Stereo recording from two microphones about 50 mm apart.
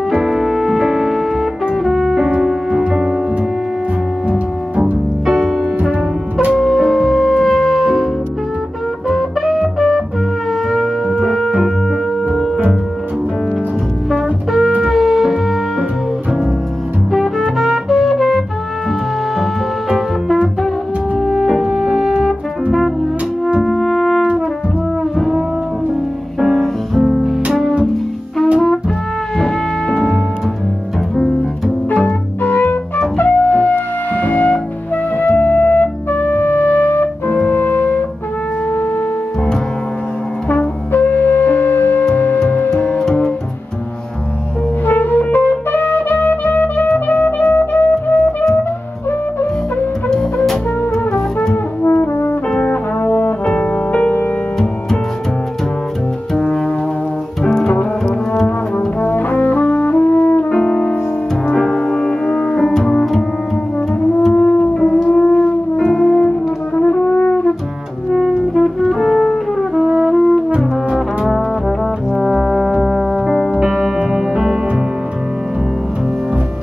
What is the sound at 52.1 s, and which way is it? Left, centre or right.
Brass instrument, left.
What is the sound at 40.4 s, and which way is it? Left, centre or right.
Brass instrument, left.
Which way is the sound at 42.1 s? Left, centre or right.
Left.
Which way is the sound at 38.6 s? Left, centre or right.
Left.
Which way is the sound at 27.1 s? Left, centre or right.
Centre.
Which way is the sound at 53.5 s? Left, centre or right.
Left.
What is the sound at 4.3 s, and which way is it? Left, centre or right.
Music, right.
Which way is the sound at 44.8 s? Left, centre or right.
Left.